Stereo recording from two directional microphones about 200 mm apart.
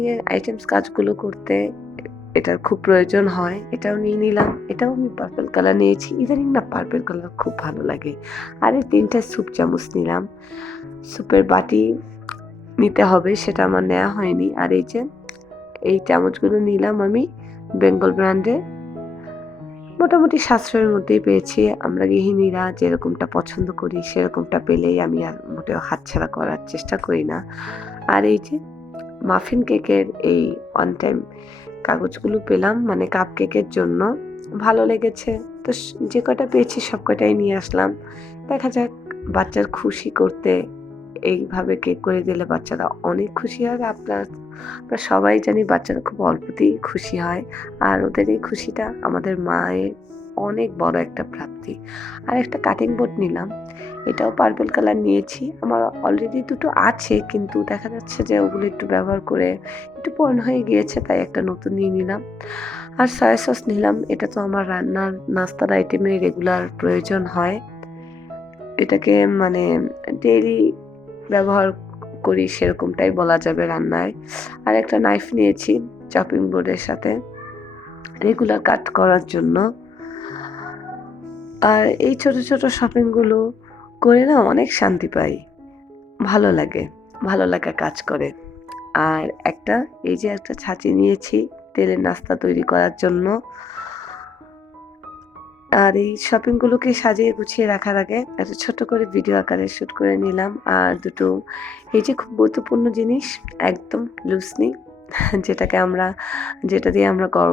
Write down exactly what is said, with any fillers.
Items কাজগুলো করতে এটার খুব প্রয়োজন হয়। এটাও নিয়ে নিলাম। এটাও আমি পার্পল কালার নিয়েছি। ইদানিং না পার্পল কালার খুব ভালো লাগে। আর এই তিনটা স্যুপ চামচ নিলাম। স্যুপের বাটি নিতে হবে, সেটা আমার নেওয়া হয়নি। আর এই যে এই চামচগুলো নিলাম আমি বেঙ্গল ব্র্যান্ডে। মোটামুটি সাশ্রয়ের মধ্যেই পেয়েছি। আমরা গৃহিণীরা যেরকমটা পছন্দ করি সেরকমটা পেলেই আমি আর মোটেও হাতছাড়া করার চেষ্টা করি না। আর এই যে মাফিন কেকের এই ওয়ান টাইম কাগজগুলো পেলাম, মানে কাপ কেকের জন্য ভালো লেগেছে। তো যে কটা পেয়েছি সব কটাই নিয়ে আসলাম। দেখা যাক, বাচ্চার খুশি করতে এইভাবে কেক করে দিলে বাচ্চারা অনেক খুশি হয়। আপনার আমরা সবাই জানি বাচ্চারা খুব অল্পতেই খুশি হয়, আর ওদের এই খুশিটা আমাদের মায়ের অনেক বড় একটা প্রাপ্তি। আর একটা কাটিং বোর্ড নিলাম, এটাও পার্পল কালার নিয়েছি। আমার অলরেডি দুটো আছে, কিন্তু দেখা যাচ্ছে যে ওগুলো একটু ব্যবহার করে একটু পুরনো হয়ে গিয়েছে, তাই একটা নতুন নিয়ে নিলাম। আর সয়া সস নিলাম। এটা তো আমার রান্নার নাস্তার আইটেমে রেগুলার প্রয়োজন হয়। এটাকে মানে ডেইলি ব্যবহার করি সেরকমটাই বলা যাবে রান্নায়। আর একটা নাইফ নিয়েছি চপিং বোর্ডের সাথে রেগুলার কাট করার জন্য। আর এই ছোট ছোট শপিংগুলো করে না অনেক শান্তি পাই, ভালো লাগে, ভালো লাগা কাজ করে। আর একটা এই যে একটা ছাঁচি নিয়েছি তেলের নাস্তা তৈরি করার জন্য। আর এই শপিংগুলোকে সাজিয়ে গুছিয়ে রাখার আগে একটা ছোট করে ভিডিও আকারে শ্যুট করে নিলাম। আর দুটো এই যে খুব গুরুত্বপূর্ণ জিনিস, একদম লুসনি, যেটাকে আমরা যেটা দিয়ে আমরা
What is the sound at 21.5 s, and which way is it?
Speech, 5° left (ahead or behind).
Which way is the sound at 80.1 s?
20° left (ahead or behind).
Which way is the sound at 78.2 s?
10° left (ahead or behind).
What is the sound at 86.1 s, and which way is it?
Speech, 15° left (ahead or behind).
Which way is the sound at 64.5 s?
Centre (ahead or behind).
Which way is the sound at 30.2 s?
20° left (ahead or behind).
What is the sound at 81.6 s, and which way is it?
Speech, 15° left (ahead or behind).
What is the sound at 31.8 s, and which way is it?
Speech, 10° left (ahead or behind).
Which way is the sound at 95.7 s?
15° left (ahead or behind).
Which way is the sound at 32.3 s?
5° right (ahead or behind).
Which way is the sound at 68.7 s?
20° left (ahead or behind).